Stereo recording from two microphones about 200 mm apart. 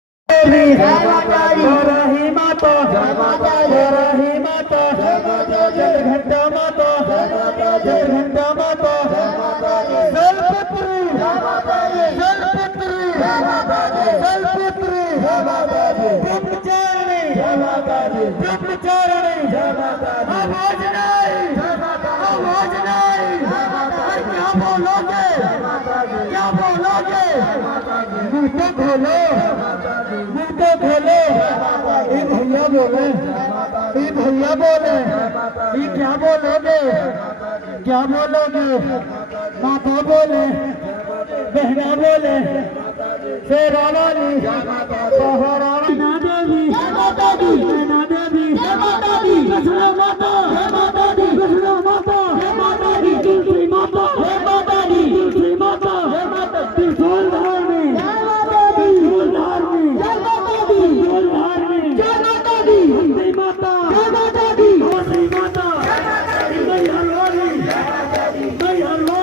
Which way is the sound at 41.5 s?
35° left (ahead or behind).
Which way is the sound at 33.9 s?
20° right (ahead or behind).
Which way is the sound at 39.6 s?
20° left (ahead or behind).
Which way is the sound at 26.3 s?
65° right (ahead or behind).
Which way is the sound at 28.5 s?
55° right (ahead or behind).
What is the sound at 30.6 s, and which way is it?
A man's voice, 50° right (ahead or behind).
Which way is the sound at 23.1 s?
60° right (ahead or behind).